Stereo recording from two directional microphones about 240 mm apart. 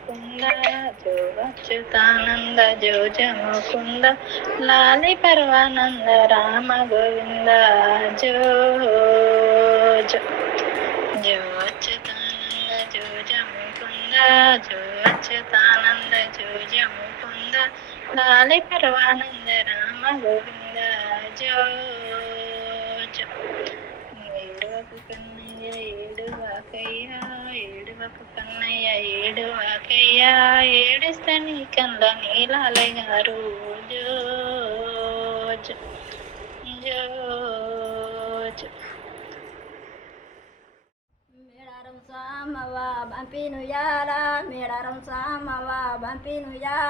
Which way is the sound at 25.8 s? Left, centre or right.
Right.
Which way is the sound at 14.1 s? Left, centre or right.
Right.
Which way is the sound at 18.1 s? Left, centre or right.
Right.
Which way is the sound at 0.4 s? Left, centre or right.
Right.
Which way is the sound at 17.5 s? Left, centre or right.
Right.